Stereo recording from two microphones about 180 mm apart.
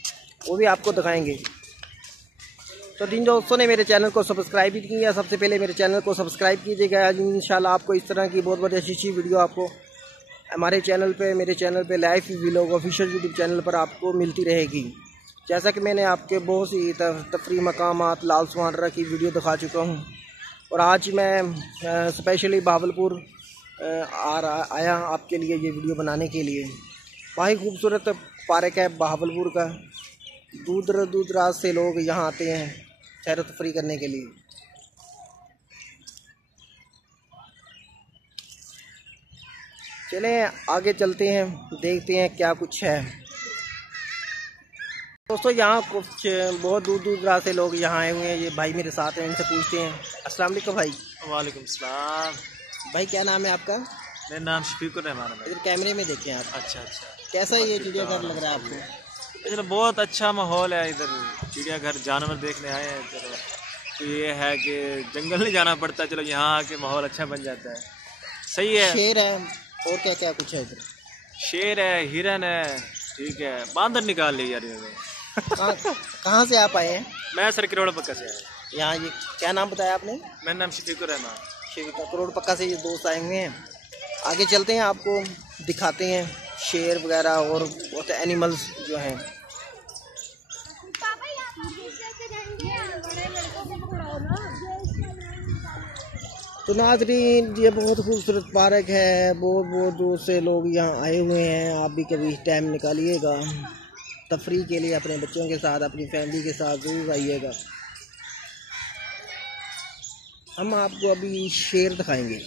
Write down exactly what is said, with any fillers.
वो भी आपको दिखाएंगे। तो जिन दोस्तों ने मेरे चैनल को सब्सक्राइब भी किया, सबसे पहले मेरे चैनल को सब्सक्राइब कीजिएगा। इंशाल्लाह आपको इस तरह की बहुत बहुत अच्छी अच्छी वीडियो आपको हमारे चैनल पे मेरे चैनल पे live vlog official YouTube channel पर आपको मिलती रहेगी। जैसा कि मैंने आपके बहुत सी तफरी मकामात लाल सुहानरा की वीडियो दिखा चुका हूँ, और आज मैं स्पेशली बहावलपुर आ रहा आया आपके लिए ये वीडियो बनाने के लिए। वही खूबसूरत पार्क है बहावलपुर का, दूर दूर दराज से लोग यहाँ आते हैं सैर तफरी करने के लिए। चलें आगे चलते हैं, देखते हैं क्या कुछ है। दोस्तों यहाँ कुछ बहुत दूर दूर दराज से लोग यहाँ आए हुए हैं। ये भाई मेरे साथ हैं, इनसे पूछते हैं। अस्सलाम वालेकुम भाई। वालेकुम सलाम। भाई क्या नाम है आपका? मेरा नाम शफीकुर रहमान है। इधर कैमरे में देखें आप। अच्छा अच्छा। कैसा ये चिड़ियाघर लग रहा है आपको? इधर बहुत अच्छा माहौल है। इधर चिड़ियाघर जानवर देखने आए हैं। चलो तो ये है कि जंगल नहीं जाना पड़ता, चलो यहाँ आके माहौल अच्छा बन जाता है। सही है। शेर है और क्या क्या कुछ है इधर? शेर है, हिरन है, ठीक है। बांदर निकाल ली यार। कहाँ से आप आए हैं? मैं सर करोड़ पक्का से आया। यहाँ ये क्या नाम बताया आपने? मेरा नाम शफीकुर रहमान। शफीकुर करोड़ पक्का से ये दोस्त आए हुए हैं। आगे चलते हैं, आपको दिखाते हैं शेर वगैरह और बहुत एनिमल्स जो हैं। तो नाज़रीन ये बहुत खूबसूरत पार्क है, बहुत बहुत दूर से लोग यहाँ आए हुए हैं। आप भी कभी टाइम निकालिएगा तफरी के लिए, अपने बच्चों के साथ, अपनी फैमिली के साथ ज़रूर आइएगा। हम आपको अभी शेर दिखाएंगे।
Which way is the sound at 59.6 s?
5° left (ahead or behind).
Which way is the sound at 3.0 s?
10° right (ahead or behind).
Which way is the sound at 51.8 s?
5° right (ahead or behind).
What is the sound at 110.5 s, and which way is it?
Speech, 60° left (ahead or behind).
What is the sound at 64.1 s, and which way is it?
Speech, 5° left (ahead or behind).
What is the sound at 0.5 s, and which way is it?
A man's voice, 10° right (ahead or behind).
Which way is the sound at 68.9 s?
30° left (ahead or behind).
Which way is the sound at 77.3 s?
10° right (ahead or behind).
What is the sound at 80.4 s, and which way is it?
Speech, 15° right (ahead or behind).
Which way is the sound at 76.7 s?
10° left (ahead or behind).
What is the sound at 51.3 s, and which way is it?
Speech, 20° right (ahead or behind).